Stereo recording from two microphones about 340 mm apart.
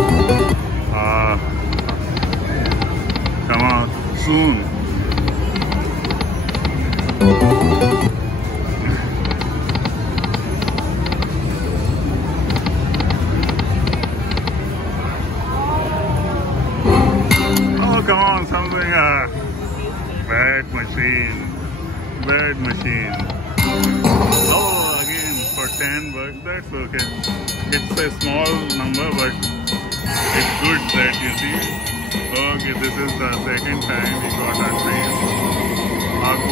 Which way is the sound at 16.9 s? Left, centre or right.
Centre.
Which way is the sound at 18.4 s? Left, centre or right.
Centre.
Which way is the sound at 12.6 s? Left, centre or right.
Centre.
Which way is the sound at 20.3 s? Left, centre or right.
Right.